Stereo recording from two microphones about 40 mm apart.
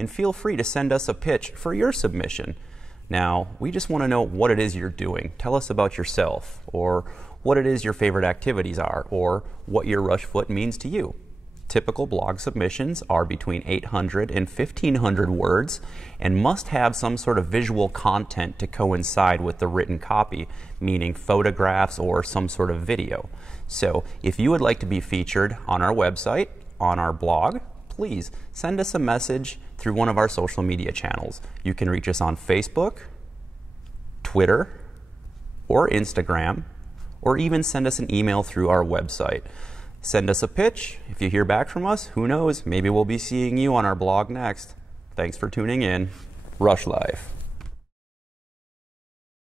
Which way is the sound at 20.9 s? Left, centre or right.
Left.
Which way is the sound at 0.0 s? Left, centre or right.
Centre.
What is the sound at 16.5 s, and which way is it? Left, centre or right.
Speech, centre.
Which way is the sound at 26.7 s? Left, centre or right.
Centre.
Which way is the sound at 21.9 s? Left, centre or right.
Left.